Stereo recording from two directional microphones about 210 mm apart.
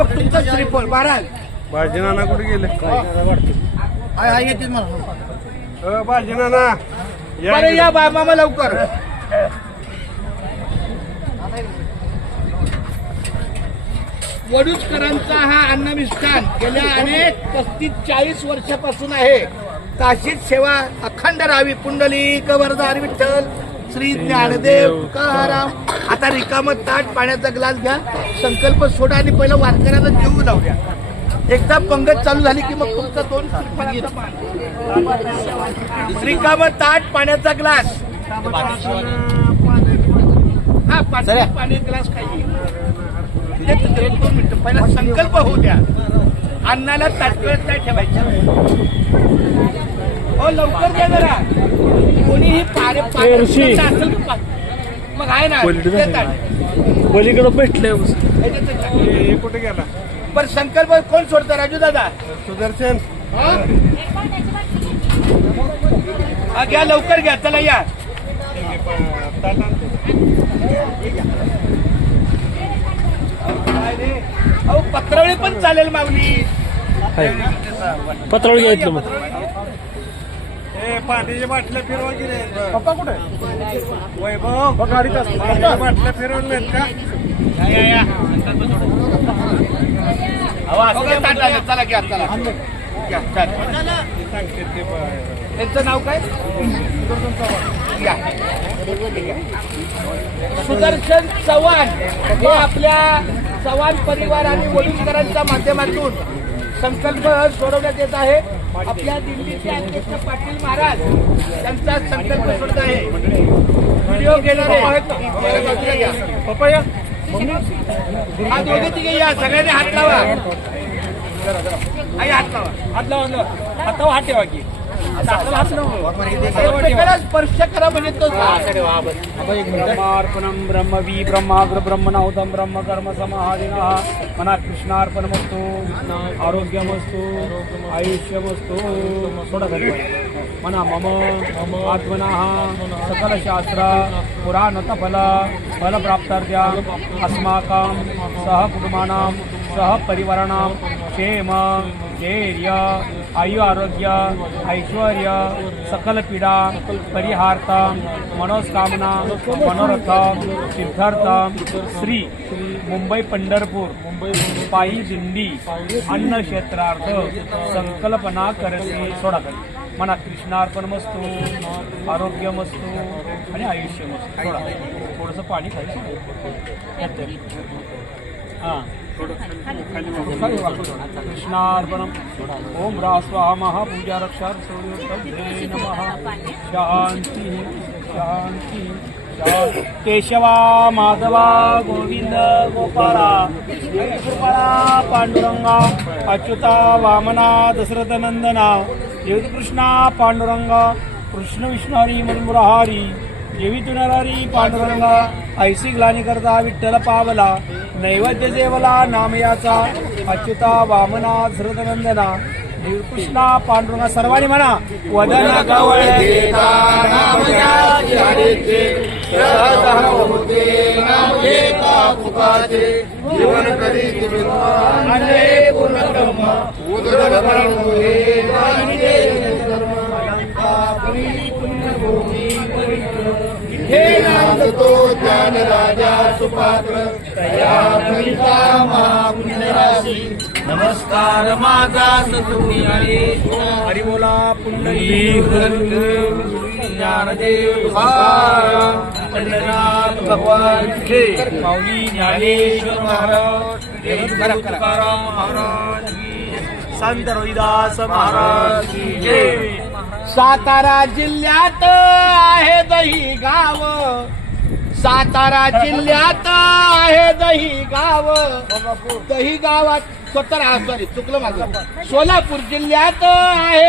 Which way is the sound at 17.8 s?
30° left (ahead or behind).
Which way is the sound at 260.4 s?
15° left (ahead or behind).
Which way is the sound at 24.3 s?
5° left (ahead or behind).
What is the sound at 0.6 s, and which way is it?
A man's voice, 10° left (ahead or behind).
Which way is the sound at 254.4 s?
5° left (ahead or behind).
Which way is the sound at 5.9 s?
10° left (ahead or behind).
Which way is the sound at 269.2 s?
15° left (ahead or behind).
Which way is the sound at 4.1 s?
45° right (ahead or behind).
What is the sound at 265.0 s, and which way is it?
Speech, centre (ahead or behind).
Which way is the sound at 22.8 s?
5° left (ahead or behind).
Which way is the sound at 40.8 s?
5° left (ahead or behind).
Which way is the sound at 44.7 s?
5° left (ahead or behind).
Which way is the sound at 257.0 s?
Centre (ahead or behind).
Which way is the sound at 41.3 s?
15° left (ahead or behind).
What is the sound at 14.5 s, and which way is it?
A man's voice, 55° left (ahead or behind).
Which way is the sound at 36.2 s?
10° left (ahead or behind).